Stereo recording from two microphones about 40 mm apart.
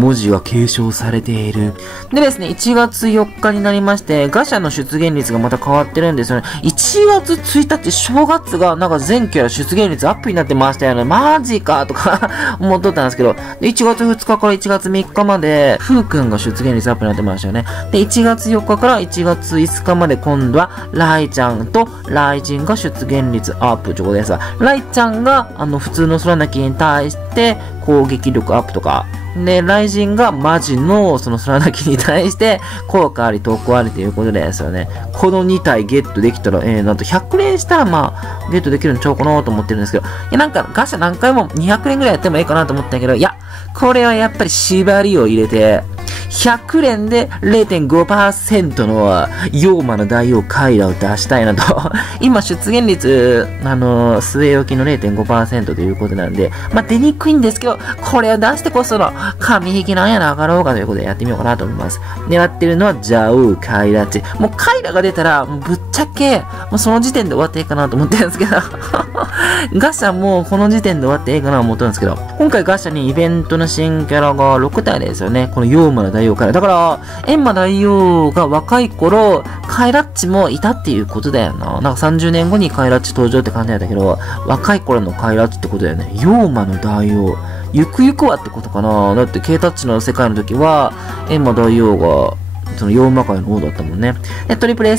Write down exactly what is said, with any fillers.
文字が継承されている。でですね、いちがつよっかになりまして、ガシャの出現率がまた変わってるんですよね。いちがつついたち、正月がなんか全キャラ出現率アップになってましたよね。マジかとか思っとったんですけど、いちがつふつかからいちがつみっかまで、ふうくんが出現率アップになってましたよね。で、いちがつよっかからいちがついつかまで今度は、ライちゃんとライジンが出現率アップということですが、ライちゃんが、あの、普通の空鳴きに対して攻撃力アップとか、で、ライジンがマジのその空鳴きに対して効果あり投稿ありということですよね。このにたいゲットできたら、えー、なんとひゃくれんしたらまあ、ゲットできるんちゃうかなと思ってるんですけど、いやなんかガシャ何回もにひゃくれんぐらいやってもいいかなと思ったんやけど、いや、これはやっぱり縛りを入れて、ひゃくれんで れいてんごパーセント のヨーマの大王カイラを出したいなと。今出現率、あのー、据え置きの れいてんごパーセント ということなんで、まあ、出にくいんですけど、これを出してこその神引きなんやなかろうかということでやってみようかなと思います。狙ってるのはジャオウカイラって。もうカイラが出たら、もうぶっちゃけ、もうその時点で終わっていいかなと思ってるんですけど、ガシャもこの時点で終わっていいかなと思ってるんですけど、今回ガシャにイベントの新キャラがろくたいですよね。このヨーマの大王カイラ。だから、エンマ大王が若い頃、カイラッチもいたっていうことだよな。なんかさんじゅうねんごにカイラッチ登場って感じだったけど、若い頃のカイラッチってことだよね。ヨーマの大王。ゆくゆくはってことかな。だって、Kタッチの世界の時は、エンマ大王が、そのヨーマ界の王だったもんね。で、トリプル エス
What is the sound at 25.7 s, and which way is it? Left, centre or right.
Speech, centre.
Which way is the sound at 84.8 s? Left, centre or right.
Centre.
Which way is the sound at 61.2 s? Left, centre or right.
Centre.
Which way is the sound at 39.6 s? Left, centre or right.
Centre.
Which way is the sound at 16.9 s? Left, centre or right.
Centre.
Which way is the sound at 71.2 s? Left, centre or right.
Centre.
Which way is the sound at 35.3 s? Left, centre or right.
Centre.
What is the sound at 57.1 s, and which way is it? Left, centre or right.
Speech, left.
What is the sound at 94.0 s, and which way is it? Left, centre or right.
Speech, centre.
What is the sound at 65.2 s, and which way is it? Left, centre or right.
Speech, centre.